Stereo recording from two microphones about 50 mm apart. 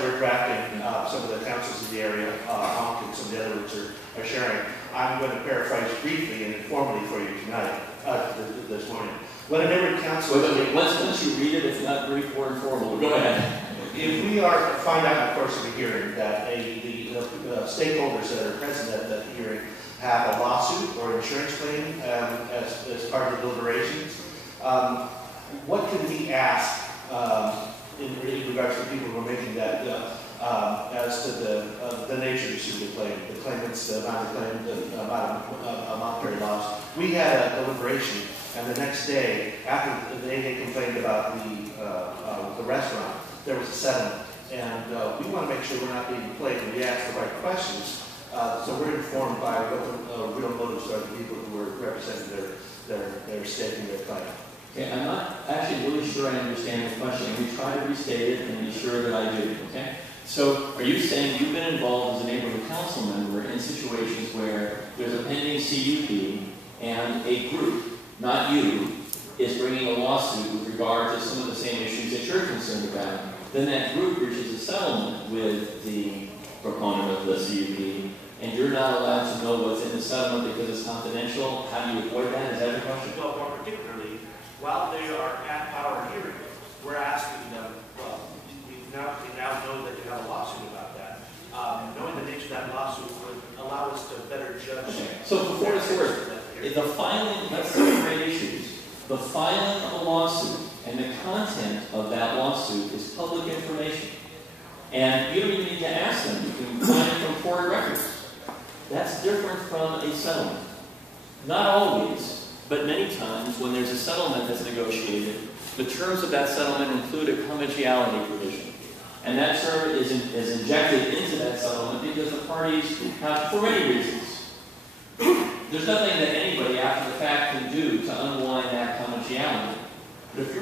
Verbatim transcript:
We're drafting uh, some of the councils in the area, uh, and some of the other routes are, are sharing. I'm going to paraphrase briefly and informally for you tonight, uh, this morning. When a member of council... Wait, wait, wait. Let's, let's you read it, if not brief or informal. Go ahead. If we are find out in the course of a hearing that a, the uh, stakeholders that are present at the hearing have a lawsuit or insurance claim um, as, as part of the deliberations, um, what can we ask um, in, in regards to people who are making that uh, um, as to the, uh, the nature of the claim, the claimants, the amount of claim, the amount of uh, monetary loss? We had a deliberation, and the next day, after they had complained about the, uh, uh, the restaurant, there was a settlement. And uh, we want to make sure we're not being played and we ask the right questions. Uh, so we're informed by what the uh, real motives are, the people who are representing their, their, their stake in their claim. Okay, I'm not actually really sure I understand the question. We try to restate it and be sure that I do, okay? So are you saying you've been involved as a neighborhood council member in situations where there's a pending C U P and a group, not you, is bringing a lawsuit with regard to some of the same issues that you're concerned about? Then that group reaches a settlement with the proponent of the C U P, and you're not allowed to know what's in the settlement because it's confidential. How do you avoid that? Is that the question? Well, more particularly, while they are at our hearing, we're asking them, well, we now, we now know that you have a lawsuit about that. Um, knowing the nature of that lawsuit would allow us to better judge. Okay. So before it's worth, the filing, that's the great issues. The filing of a lawsuit and the content of that lawsuit is public information. And you don't even need to ask them. You can find it from court records. That's different from a settlement. Not always, but many times when there's a settlement that's negotiated, the terms of that settlement include a confidentiality provision. And that term is, in, is injected into that settlement because the parties have, for many reasons, there's nothing that anybody after the fact can do to unwind that confidentiality. But if you're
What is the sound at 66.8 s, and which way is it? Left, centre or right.
Speech, centre.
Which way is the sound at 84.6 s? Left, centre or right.
Centre.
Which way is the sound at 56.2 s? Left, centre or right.
Centre.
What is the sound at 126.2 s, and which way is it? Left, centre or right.
A man's voice, centre.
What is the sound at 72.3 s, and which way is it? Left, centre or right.
A man's voice, left.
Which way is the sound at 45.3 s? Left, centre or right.
Centre.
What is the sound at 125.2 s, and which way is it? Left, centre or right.
Speech, left.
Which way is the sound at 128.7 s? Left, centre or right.
Centre.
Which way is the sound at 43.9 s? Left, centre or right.
Left.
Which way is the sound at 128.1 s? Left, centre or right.
Centre.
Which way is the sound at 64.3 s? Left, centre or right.
Centre.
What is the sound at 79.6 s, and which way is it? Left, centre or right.
Speech, centre.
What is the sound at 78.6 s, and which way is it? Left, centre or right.
Speech, centre.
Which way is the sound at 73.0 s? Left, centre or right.
Centre.